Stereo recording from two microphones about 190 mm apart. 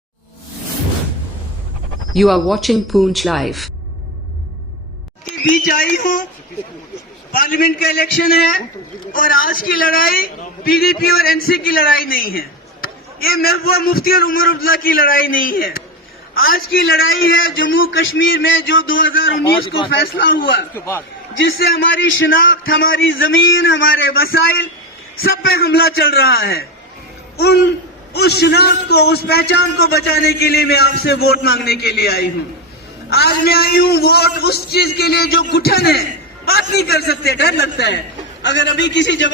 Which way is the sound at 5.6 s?
50° left (ahead or behind).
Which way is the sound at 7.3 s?
50° left (ahead or behind).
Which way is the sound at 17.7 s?
90° left.